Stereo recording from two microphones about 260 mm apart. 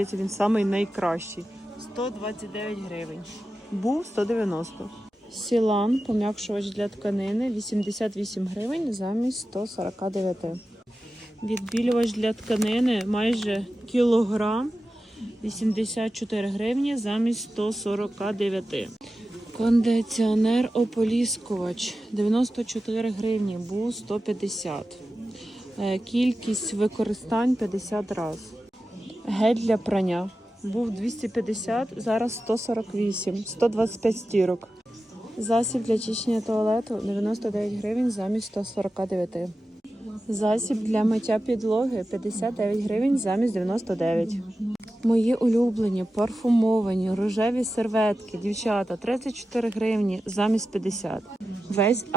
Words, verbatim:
Він самий найкращий. сто двадцять дев'ять гривень. Був сто дев'яносто. Сілан, пом'якшувач для тканини, вісімдесят вісім гривень замість сто сорок дев'ять. Відбілювач для тканини майже кілограм, вісімдесят чотири гривні замість сто сорок дев'ять. Кондиціонер ополіскувач дев'яносто чотири гривні, був сто п'ятдесят. Кількість використань п'ятдесят разів. Гель для прання був двісті п'ятдесят, зараз сто сорок вісім, сто двадцять п'ять стірок. Засіб для чищення туалету дев'яносто дев'ять гривень замість сто сорок дев'ять. Засіб для миття підлоги п'ятдесят дев'ять гривень замість дев'яносто дев'ять. Мої улюблені парфумовані рожеві серветки, дівчата, тридцять чотири гривні замість п'ятдесят. Весь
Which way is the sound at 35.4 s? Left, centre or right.
Centre.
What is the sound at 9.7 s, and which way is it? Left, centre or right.
Speech, centre.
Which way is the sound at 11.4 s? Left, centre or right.
Centre.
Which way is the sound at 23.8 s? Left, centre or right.
Centre.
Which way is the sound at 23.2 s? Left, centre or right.
Left.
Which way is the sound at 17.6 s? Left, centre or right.
Centre.